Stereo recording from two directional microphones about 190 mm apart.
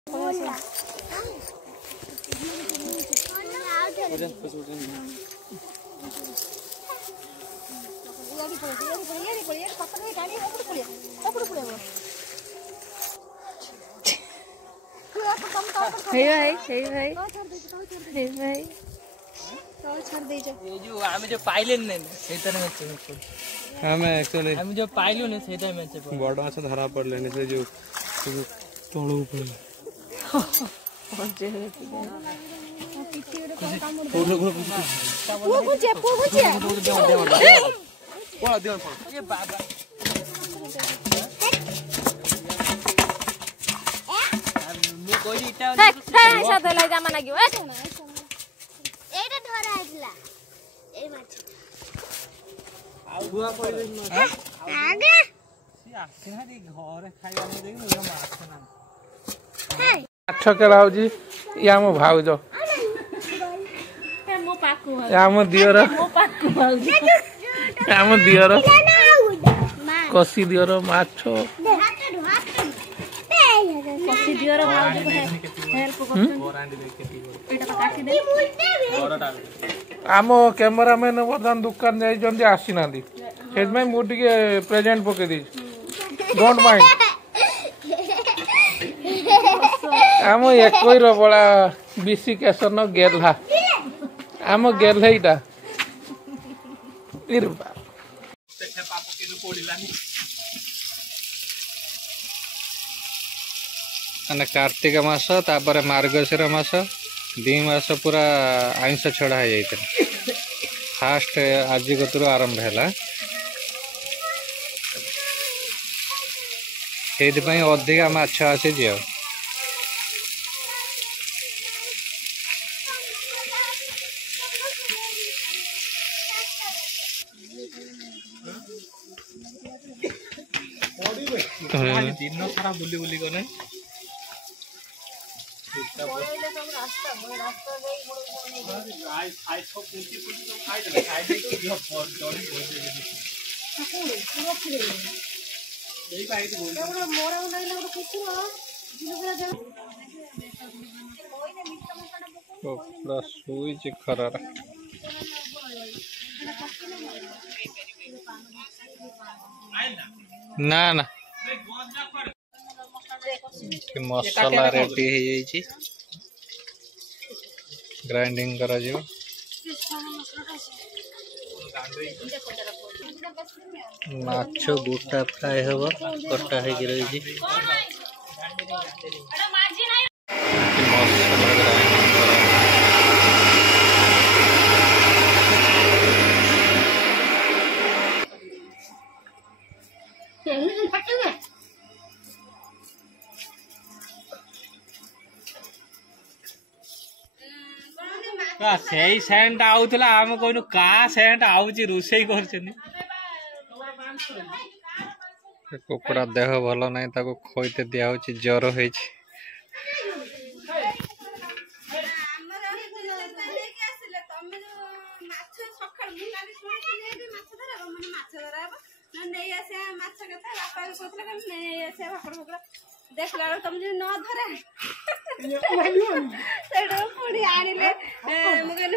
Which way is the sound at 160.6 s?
Centre (ahead or behind).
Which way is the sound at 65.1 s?
10° left (ahead or behind).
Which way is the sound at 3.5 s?
55° left (ahead or behind).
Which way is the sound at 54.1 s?
50° right (ahead or behind).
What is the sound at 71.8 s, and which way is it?
Children playing, 65° left (ahead or behind).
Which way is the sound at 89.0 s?
25° left (ahead or behind).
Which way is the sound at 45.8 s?
5° left (ahead or behind).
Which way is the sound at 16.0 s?
15° right (ahead or behind).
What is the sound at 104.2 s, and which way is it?
Speech, 5° right (ahead or behind).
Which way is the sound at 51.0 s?
35° left (ahead or behind).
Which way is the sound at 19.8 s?
45° right (ahead or behind).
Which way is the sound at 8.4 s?
25° left (ahead or behind).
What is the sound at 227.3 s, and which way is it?
Speech, 30° right (ahead or behind).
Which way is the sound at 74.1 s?
65° left (ahead or behind).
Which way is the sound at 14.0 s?
15° right (ahead or behind).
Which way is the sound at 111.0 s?
10° right (ahead or behind).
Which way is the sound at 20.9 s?
Centre (ahead or behind).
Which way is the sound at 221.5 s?
Centre (ahead or behind).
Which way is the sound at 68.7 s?
30° right (ahead or behind).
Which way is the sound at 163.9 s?
5° left (ahead or behind).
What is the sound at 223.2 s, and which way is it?
A woman's voice, 10° left (ahead or behind).